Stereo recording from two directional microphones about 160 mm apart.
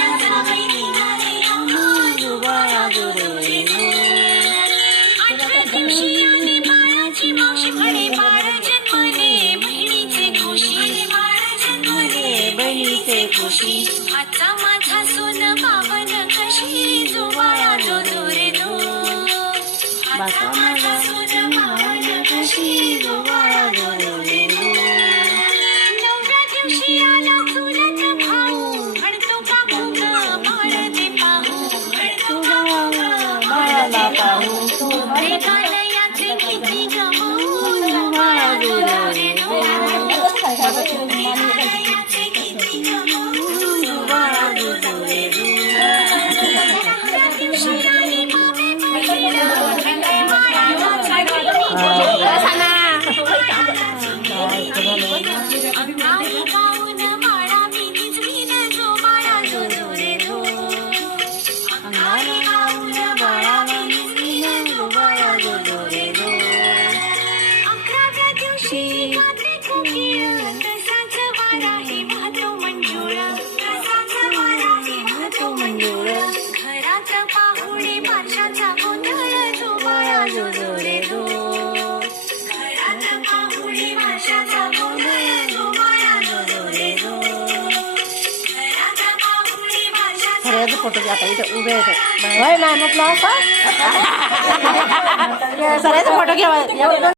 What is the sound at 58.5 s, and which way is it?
Music, 45° right (ahead or behind).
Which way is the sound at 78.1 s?
55° right (ahead or behind).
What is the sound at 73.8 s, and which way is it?
Music, 40° right (ahead or behind).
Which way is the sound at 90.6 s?
55° right (ahead or behind).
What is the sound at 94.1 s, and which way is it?
Snicker, 5° right (ahead or behind).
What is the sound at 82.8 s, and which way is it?
Music, 55° right (ahead or behind).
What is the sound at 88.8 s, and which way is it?
Music, 50° right (ahead or behind).